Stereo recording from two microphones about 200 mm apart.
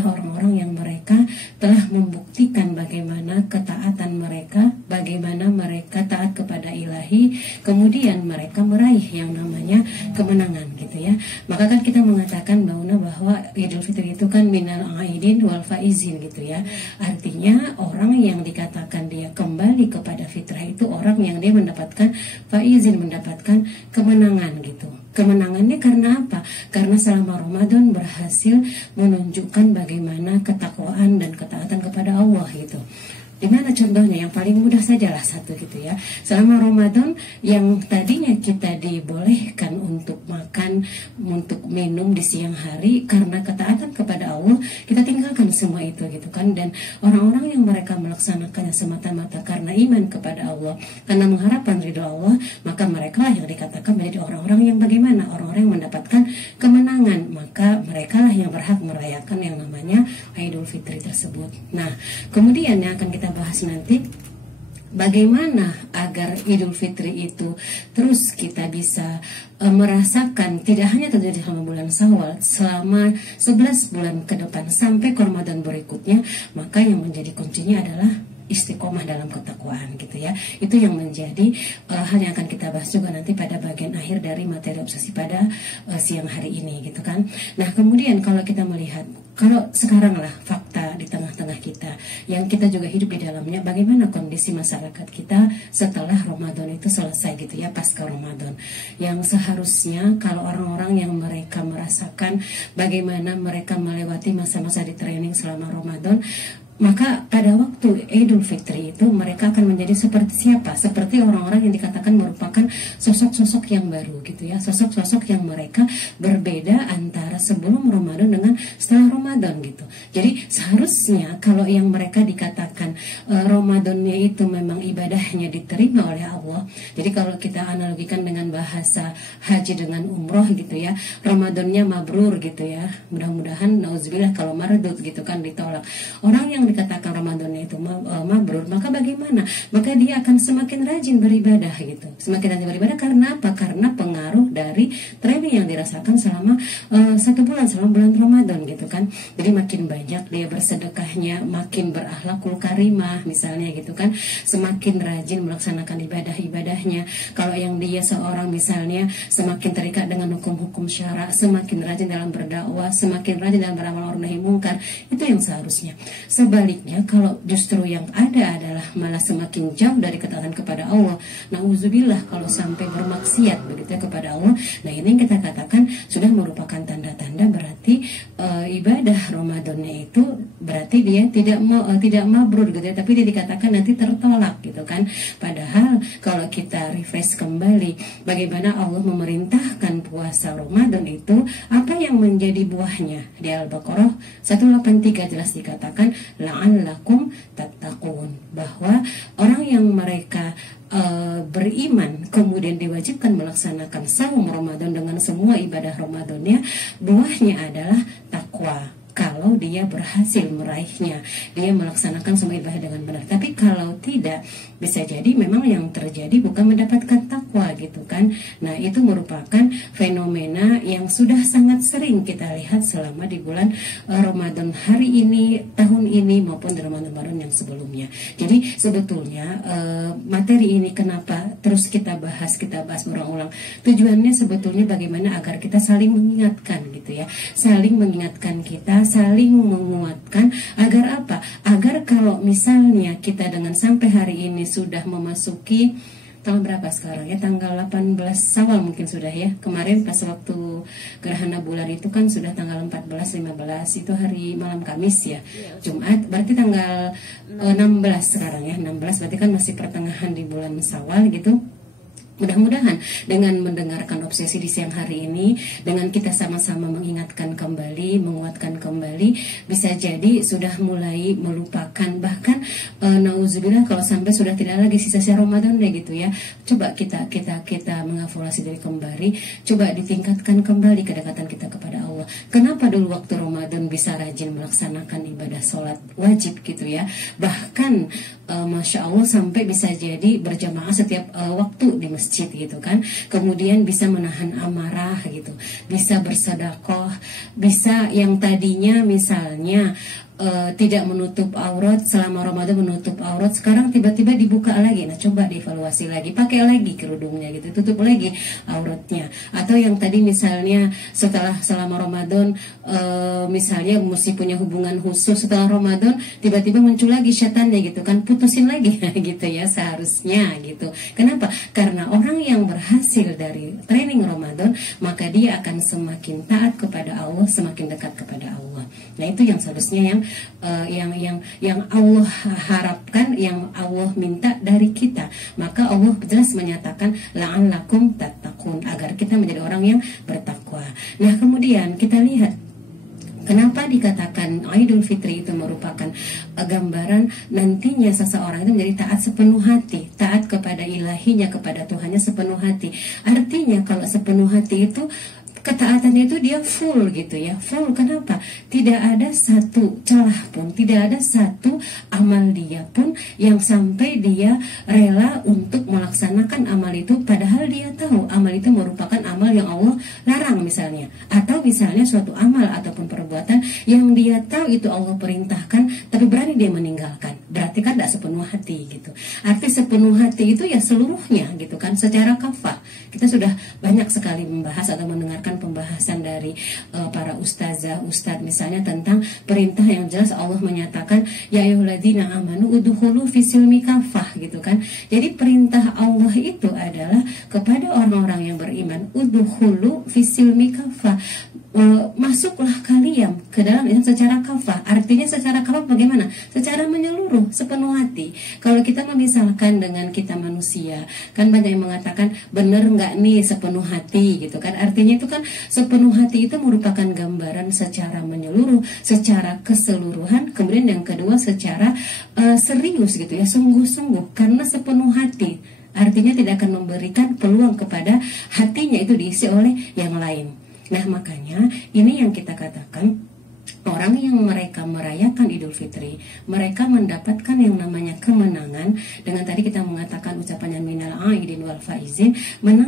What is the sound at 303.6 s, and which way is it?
Speech, 55° left (ahead or behind).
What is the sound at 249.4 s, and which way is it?
A woman's voice, 55° left (ahead or behind).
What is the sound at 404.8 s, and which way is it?
Speech, 50° left (ahead or behind).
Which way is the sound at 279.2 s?
50° left (ahead or behind).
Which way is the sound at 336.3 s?
55° left (ahead or behind).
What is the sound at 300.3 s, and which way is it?
A woman's voice, 50° left (ahead or behind).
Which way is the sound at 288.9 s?
50° left (ahead or behind).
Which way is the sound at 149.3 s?
50° left (ahead or behind).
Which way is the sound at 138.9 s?
50° left (ahead or behind).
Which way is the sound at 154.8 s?
55° left (ahead or behind).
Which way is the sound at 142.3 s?
50° left (ahead or behind).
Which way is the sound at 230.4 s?
50° left (ahead or behind).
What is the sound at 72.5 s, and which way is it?
A woman's voice, 55° left (ahead or behind).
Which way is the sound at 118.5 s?
55° left (ahead or behind).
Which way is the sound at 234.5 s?
50° left (ahead or behind).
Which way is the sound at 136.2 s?
55° left (ahead or behind).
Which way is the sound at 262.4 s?
55° left (ahead or behind).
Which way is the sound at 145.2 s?
55° left (ahead or behind).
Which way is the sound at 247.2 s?
55° left (ahead or behind).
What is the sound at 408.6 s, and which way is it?
Speech, 50° left (ahead or behind).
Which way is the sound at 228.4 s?
55° left (ahead or behind).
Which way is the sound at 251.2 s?
55° left (ahead or behind).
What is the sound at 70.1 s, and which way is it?
A woman's voice, 55° left (ahead or behind).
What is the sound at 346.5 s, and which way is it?
A woman's voice, 50° left (ahead or behind).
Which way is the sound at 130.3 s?
50° left (ahead or behind).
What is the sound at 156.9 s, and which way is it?
A woman's voice, 50° left (ahead or behind).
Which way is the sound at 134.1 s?
55° left (ahead or behind).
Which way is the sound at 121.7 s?
55° left (ahead or behind).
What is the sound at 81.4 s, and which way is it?
A woman's voice, 55° left (ahead or behind).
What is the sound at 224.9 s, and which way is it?
A woman's voice, 55° left (ahead or behind).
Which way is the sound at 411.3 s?
55° left (ahead or behind).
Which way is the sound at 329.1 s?
50° left (ahead or behind).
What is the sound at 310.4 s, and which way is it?
Speech, 55° left (ahead or behind).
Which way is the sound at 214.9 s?
55° left (ahead or behind).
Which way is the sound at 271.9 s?
55° left (ahead or behind).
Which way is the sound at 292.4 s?
50° left (ahead or behind).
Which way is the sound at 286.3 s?
50° left (ahead or behind).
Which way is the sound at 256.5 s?
55° left (ahead or behind).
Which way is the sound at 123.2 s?
50° left (ahead or behind).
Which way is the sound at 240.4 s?
55° left (ahead or behind).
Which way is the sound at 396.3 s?
55° left (ahead or behind).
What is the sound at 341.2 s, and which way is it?
A woman's voice, 55° left (ahead or behind).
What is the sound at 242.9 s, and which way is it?
A woman's voice, 55° left (ahead or behind).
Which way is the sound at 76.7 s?
55° left (ahead or behind).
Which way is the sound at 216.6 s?
50° left (ahead or behind).